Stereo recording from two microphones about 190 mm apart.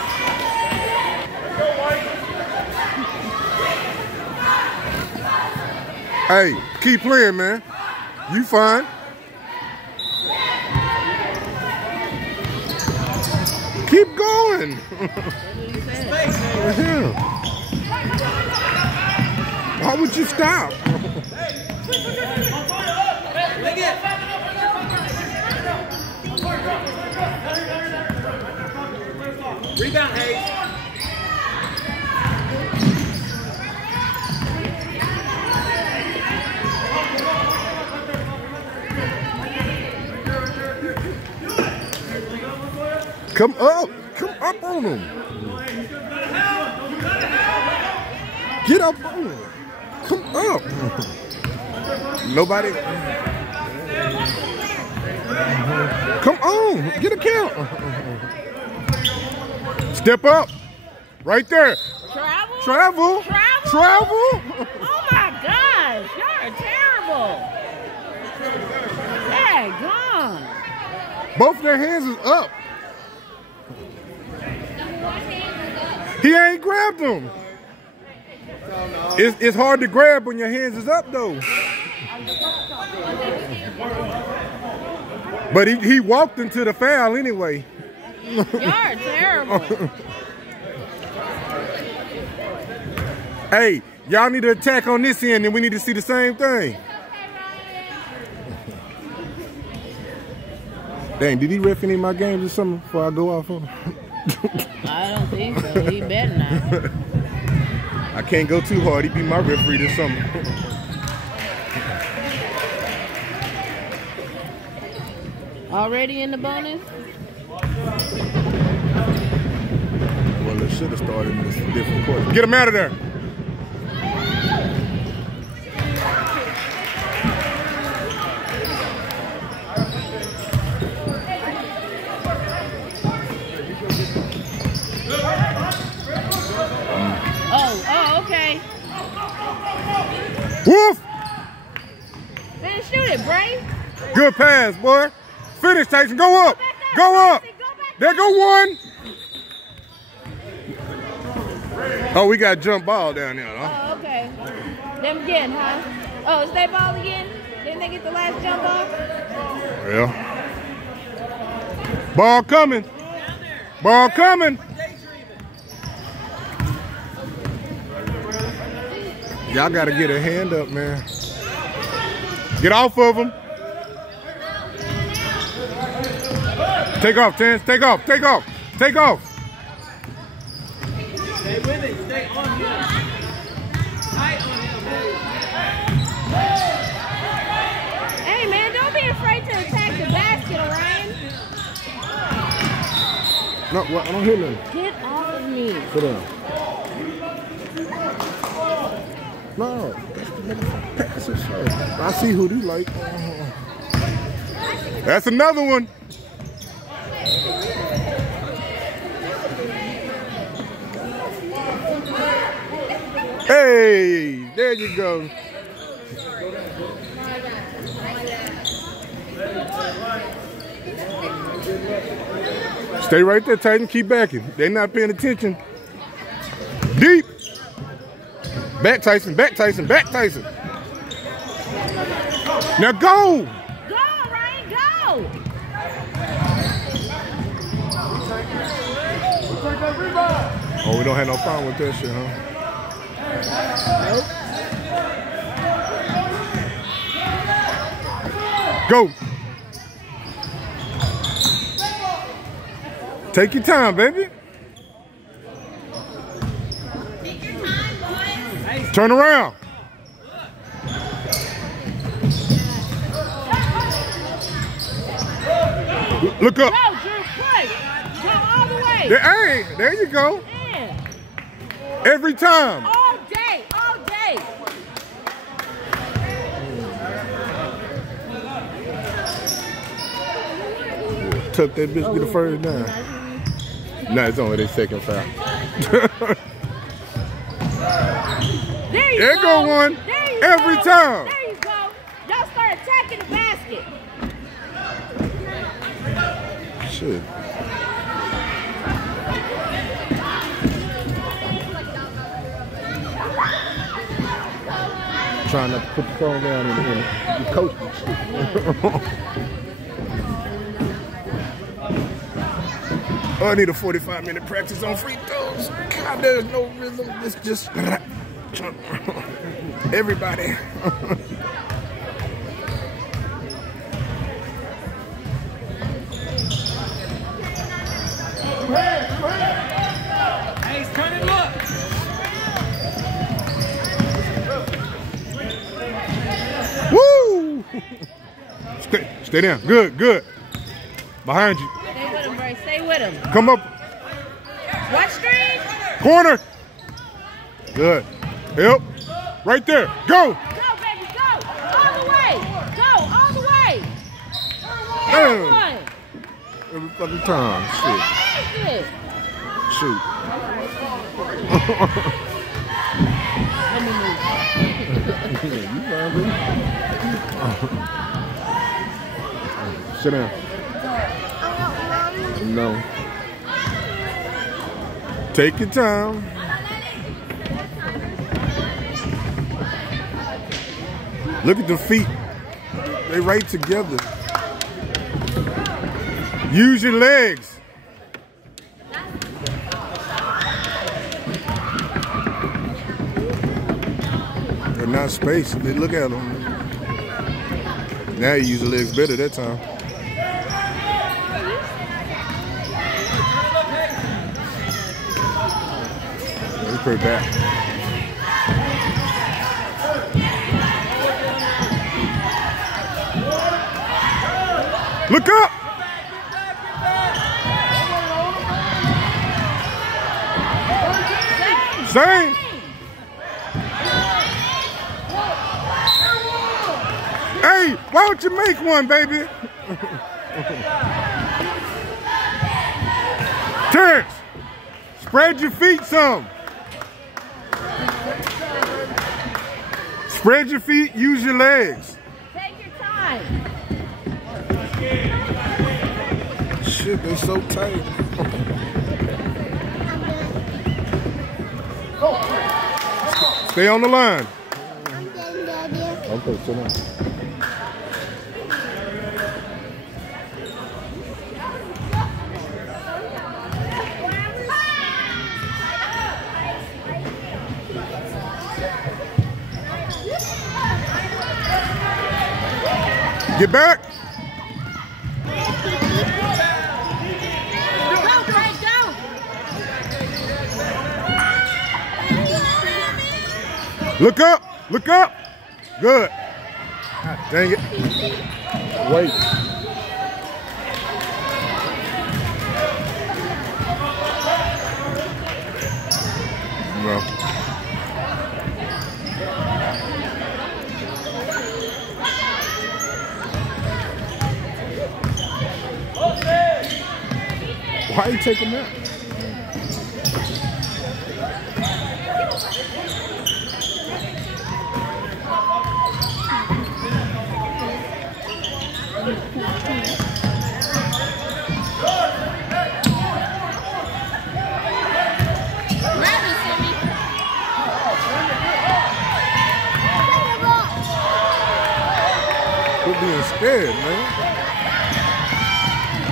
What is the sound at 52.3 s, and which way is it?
Speech, 10° left (ahead or behind).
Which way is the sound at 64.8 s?
35° right (ahead or behind).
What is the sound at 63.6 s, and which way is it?
A child's voice, 20° left (ahead or behind).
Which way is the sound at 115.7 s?
25° right (ahead or behind).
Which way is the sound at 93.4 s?
10° left (ahead or behind).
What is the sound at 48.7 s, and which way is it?
A child's voice, 25° left (ahead or behind).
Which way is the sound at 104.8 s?
30° right (ahead or behind).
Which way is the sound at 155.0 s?
40° right (ahead or behind).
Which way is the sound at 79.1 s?
10° left (ahead or behind).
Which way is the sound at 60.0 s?
10° left (ahead or behind).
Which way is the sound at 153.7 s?
40° right (ahead or behind).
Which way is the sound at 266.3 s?
Centre (ahead or behind).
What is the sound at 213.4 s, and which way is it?
Speech, 10° right (ahead or behind).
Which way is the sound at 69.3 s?
35° right (ahead or behind).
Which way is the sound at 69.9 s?
35° right (ahead or behind).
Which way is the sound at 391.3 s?
30° right (ahead or behind).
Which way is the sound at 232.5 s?
Centre (ahead or behind).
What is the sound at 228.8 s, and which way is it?
Speech, centre (ahead or behind).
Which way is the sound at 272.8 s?
50° right (ahead or behind).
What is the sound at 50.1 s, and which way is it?
Speech, 20° left (ahead or behind).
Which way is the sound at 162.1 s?
Centre (ahead or behind).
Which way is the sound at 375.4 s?
10° left (ahead or behind).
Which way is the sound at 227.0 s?
Centre (ahead or behind).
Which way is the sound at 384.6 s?
25° right (ahead or behind).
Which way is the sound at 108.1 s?
5° left (ahead or behind).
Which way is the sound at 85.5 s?
10° left (ahead or behind).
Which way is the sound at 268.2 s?
50° right (ahead or behind).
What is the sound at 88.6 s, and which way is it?
Speech, 25° right (ahead or behind).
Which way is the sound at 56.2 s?
15° left (ahead or behind).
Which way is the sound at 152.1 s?
10° left (ahead or behind).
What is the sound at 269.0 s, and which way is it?
Speech, 10° left (ahead or behind).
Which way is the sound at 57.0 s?
Centre (ahead or behind).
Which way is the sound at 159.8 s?
Centre (ahead or behind).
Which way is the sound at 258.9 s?
5° left (ahead or behind).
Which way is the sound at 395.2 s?
15° left (ahead or behind).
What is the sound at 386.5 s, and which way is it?
Speech, 10° left (ahead or behind).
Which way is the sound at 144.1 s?
15° left (ahead or behind).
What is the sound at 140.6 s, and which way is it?
A man's voice, 20° left (ahead or behind).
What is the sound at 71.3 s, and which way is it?
Speech, 25° left (ahead or behind).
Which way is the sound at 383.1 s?
10° left (ahead or behind).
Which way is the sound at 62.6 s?
15° left (ahead or behind).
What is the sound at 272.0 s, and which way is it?
Speech, 10° left (ahead or behind).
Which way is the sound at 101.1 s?
5° left (ahead or behind).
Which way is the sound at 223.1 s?
10° left (ahead or behind).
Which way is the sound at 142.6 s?
50° right (ahead or behind).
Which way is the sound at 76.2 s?
5° left (ahead or behind).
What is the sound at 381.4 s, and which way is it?
Speech, 10° left (ahead or behind).